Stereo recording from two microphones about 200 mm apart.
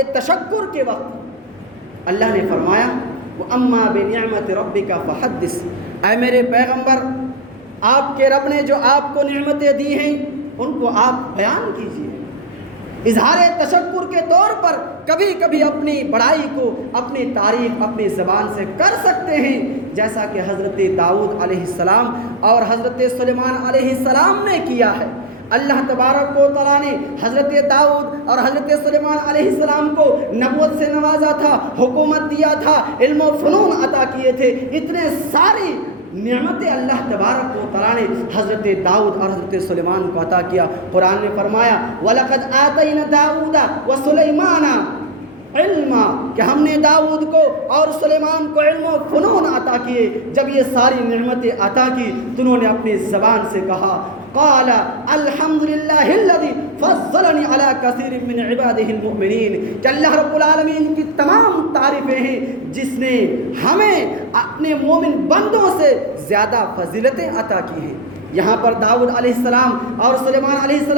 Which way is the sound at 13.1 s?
40° right (ahead or behind).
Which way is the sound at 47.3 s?
45° right (ahead or behind).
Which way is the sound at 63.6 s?
45° right (ahead or behind).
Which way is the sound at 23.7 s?
45° right (ahead or behind).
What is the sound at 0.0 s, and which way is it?
A man's voice, 40° right (ahead or behind).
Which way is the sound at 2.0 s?
40° right (ahead or behind).